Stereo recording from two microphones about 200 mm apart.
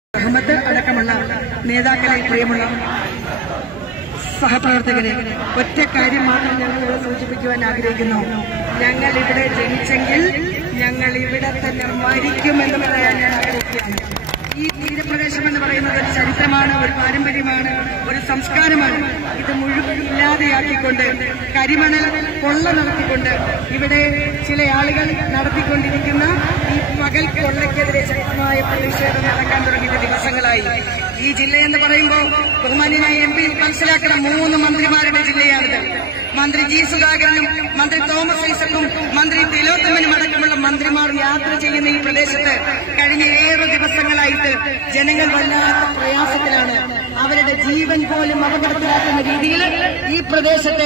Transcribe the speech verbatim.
അഹമ്മദ് അടക്കമുള്ള നേതാക്കളെ, പ്രിയമുള്ള സഹപ്രവർത്തകരെ, ഒറ്റ കാര്യം മാത്രം ഞങ്ങൾ ഇവിടെ സൂചിപ്പിക്കുവാൻ ആഗ്രഹിക്കുന്നു. ഞങ്ങൾ ഇവിടെ ജനിച്ചെങ്കിൽ ഞങ്ങൾ ഇവിടെ തന്നെ മരിക്കുമെന്ന് പറയാൻ ഞാൻ ആഗ്രഹിക്കുകയാണ്. ഈ തീരപ്രദേശം എന്ന് പറയുന്നത് ഒരു ചരിത്രമാണ്, ഒരു പാരമ്പര്യമാണ്, ഒരു സംസ്കാരമാണ്. ഇത് മുഴുവൻ ഇല്ലാതെയാക്കിക്കൊണ്ട് കരിമണൽ കൊള്ള നടത്തിക്കൊണ്ട് ഇവിടെ ചില ആളുകൾ നടത്തിക്കൊണ്ടിരിക്കുന്ന ഈ പകൽ കൊള്ളയ്ക്കെതിരെ ശക്തമായ പ്രതിഷേധം നടക്കാൻ തുടങ്ങിയ ദിവസങ്ങളായി. ഈ ജില്ലയെന്ന് പറയുമ്പോൾ ബഹുമാന്യനായ എം പി മനസ്സിലാക്കുന്ന മൂന്ന് മന്ത്രിമാരുടെ ജില്ലയാണിത്. മന്ത്രി ജി സുധാകരനും മന്ത്രി തോമസ് ഐസക്കും മന്ത്രി തിലോത്തമനും അടക്കമുള്ള മന്ത്രിമാർ യാത്ര ചെയ്യുന്ന ഈ പ്രദേശത്ത് കഴിഞ്ഞ ഏഴ് ദിവസങ്ങളായിട്ട് ജനങ്ങൾ വല്ലാത്ത പ്രയാസത്തിലാണ്. അവരുടെ ജീവൻ പോലും അപകടത്തിലാക്കുന്ന രീതിയിൽ ഈ പ്രദേശത്തെ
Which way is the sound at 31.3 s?
50° left (ahead or behind).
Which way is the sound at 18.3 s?
50° left (ahead or behind).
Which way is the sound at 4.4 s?
55° left (ahead or behind).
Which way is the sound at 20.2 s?
50° left (ahead or behind).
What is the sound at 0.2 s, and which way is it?
A man's voice, 55° left (ahead or behind).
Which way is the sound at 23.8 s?
55° left (ahead or behind).